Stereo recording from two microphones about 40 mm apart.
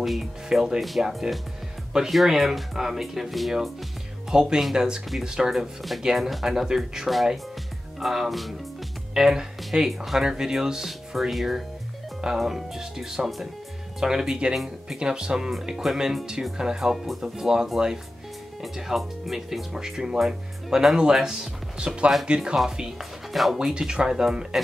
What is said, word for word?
We failed it, gapped it. But here I am uh, making a video, hoping that this could be the start of, again, another try. Um, and hey, one hundred videos for a year, um, just do something. So I'm going to be getting, picking up some equipment to kind of help with the vlog life and to help make things more streamlined. But nonetheless, supply of good coffee, cannot wait to try them. And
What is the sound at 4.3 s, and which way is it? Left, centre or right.
Speech, centre.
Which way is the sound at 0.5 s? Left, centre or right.
Centre.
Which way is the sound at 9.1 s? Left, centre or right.
Centre.